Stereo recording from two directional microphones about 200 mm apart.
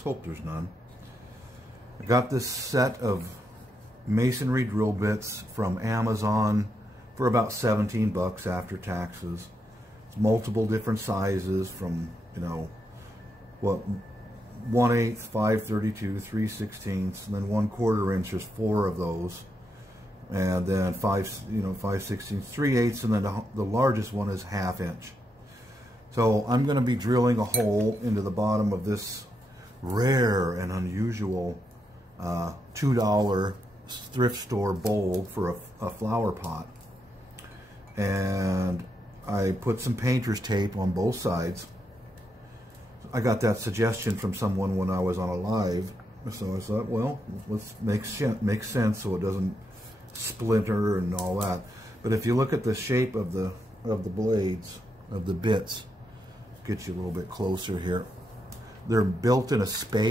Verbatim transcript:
Sculptor's none. I got this set of masonry drill bits from Amazon for about seventeen bucks after taxes. It's multiple different sizes from, you know, what, one eighth, five thirty-two, three sixteenths, and then one quarter inch. There's four of those, and then five, you know, five sixteenths, three eighths, and then the, the largest one is half inch. So I'm going to be drilling a hole into the bottom of this rare and unusual uh, two dollar thrift store bowl for a, a flower pot, and I put some painter's tape on both sides. I got that suggestion from someone when I was on a live, so I thought, well, let's make make sense so it doesn't splinter and all that. But if you look at the shape of the of the blades, of the bits, get you a little bit closer here. They're built in a space.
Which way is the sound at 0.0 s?
10° right (ahead or behind).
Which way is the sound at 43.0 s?
15° right (ahead or behind).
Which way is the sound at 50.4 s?
15° right (ahead or behind).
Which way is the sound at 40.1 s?
20° right (ahead or behind).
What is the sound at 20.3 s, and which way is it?
Speech, 15° right (ahead or behind).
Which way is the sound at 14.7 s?
15° right (ahead or behind).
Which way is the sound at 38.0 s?
15° right (ahead or behind).